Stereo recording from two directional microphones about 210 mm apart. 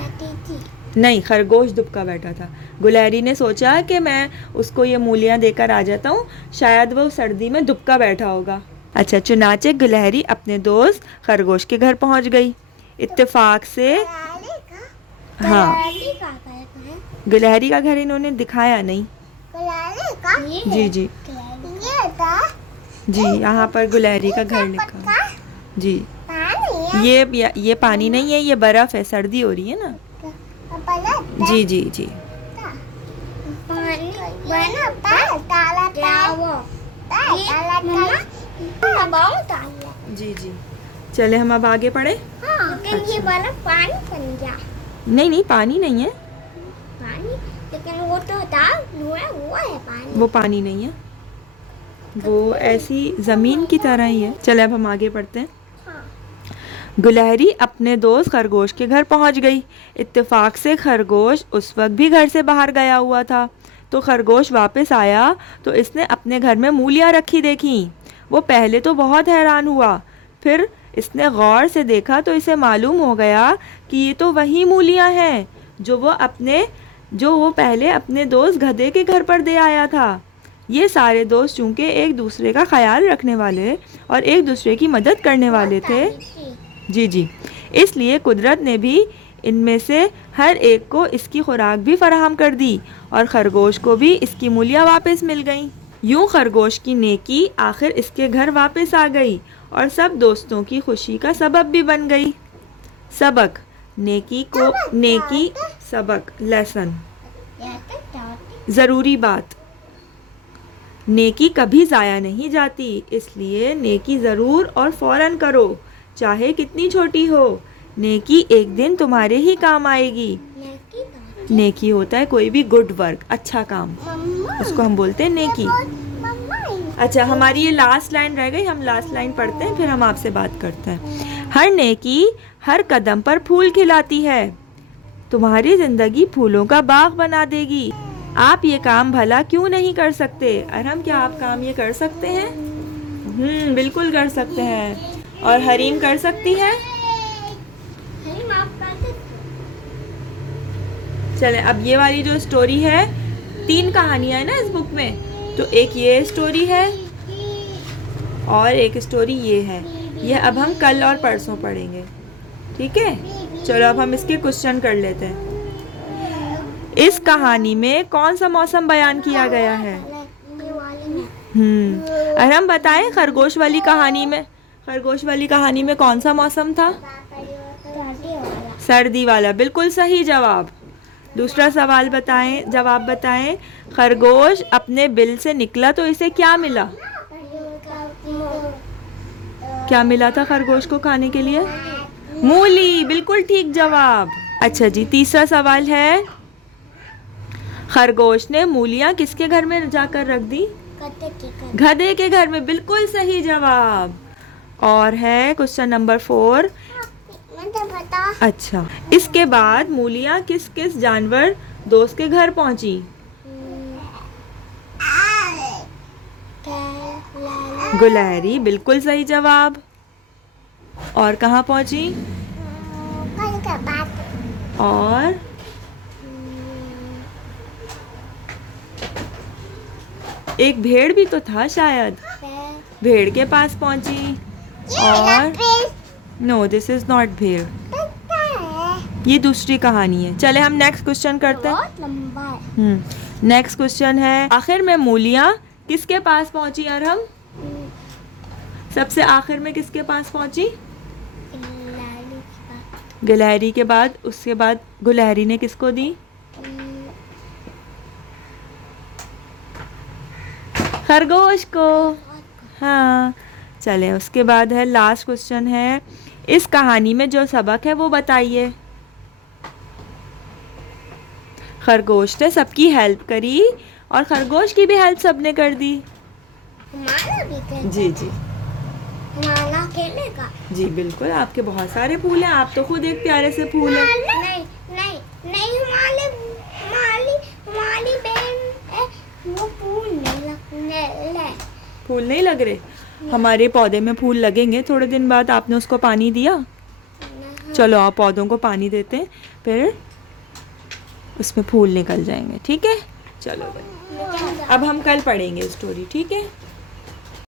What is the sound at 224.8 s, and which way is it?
Speech, 55° left (ahead or behind).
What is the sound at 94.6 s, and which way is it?
A woman's voice, 55° left (ahead or behind).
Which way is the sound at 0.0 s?
30° left (ahead or behind).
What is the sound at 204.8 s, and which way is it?
A woman's voice, 55° left (ahead or behind).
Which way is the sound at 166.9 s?
50° left (ahead or behind).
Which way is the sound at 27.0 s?
50° left (ahead or behind).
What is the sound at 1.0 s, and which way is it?
A woman's voice, 50° left (ahead or behind).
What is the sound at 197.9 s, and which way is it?
A woman's voice, 55° left (ahead or behind).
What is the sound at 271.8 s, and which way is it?
A child's voice, 55° left (ahead or behind).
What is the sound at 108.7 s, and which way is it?
A woman's voice, 55° left (ahead or behind).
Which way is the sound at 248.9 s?
55° left (ahead or behind).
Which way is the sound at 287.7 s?
35° left (ahead or behind).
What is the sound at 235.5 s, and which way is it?
A child's voice, 5° left (ahead or behind).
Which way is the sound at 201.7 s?
55° left (ahead or behind).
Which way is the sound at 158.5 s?
40° left (ahead or behind).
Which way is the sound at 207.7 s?
Centre (ahead or behind).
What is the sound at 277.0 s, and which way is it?
Children playing, 40° left (ahead or behind).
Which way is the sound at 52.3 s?
55° left (ahead or behind).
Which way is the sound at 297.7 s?
50° left (ahead or behind).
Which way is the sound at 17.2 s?
55° left (ahead or behind).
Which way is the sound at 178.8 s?
50° left (ahead or behind).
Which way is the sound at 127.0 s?
50° left (ahead or behind).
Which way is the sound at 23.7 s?
50° left (ahead or behind).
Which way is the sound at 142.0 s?
45° left (ahead or behind).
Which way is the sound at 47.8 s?
40° left (ahead or behind).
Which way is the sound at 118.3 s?
55° left (ahead or behind).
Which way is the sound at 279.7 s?
35° left (ahead or behind).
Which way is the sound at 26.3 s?
10° right (ahead or behind).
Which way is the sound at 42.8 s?
40° left (ahead or behind).